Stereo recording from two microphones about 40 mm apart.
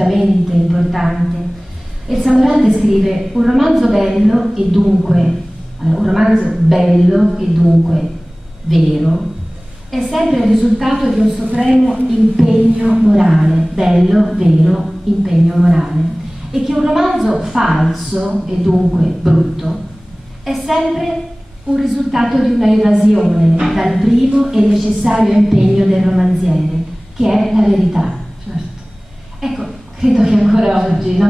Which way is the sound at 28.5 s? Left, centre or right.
Centre.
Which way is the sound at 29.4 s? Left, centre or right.
Centre.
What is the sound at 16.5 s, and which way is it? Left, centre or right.
A woman's voice, centre.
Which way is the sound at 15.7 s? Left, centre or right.
Centre.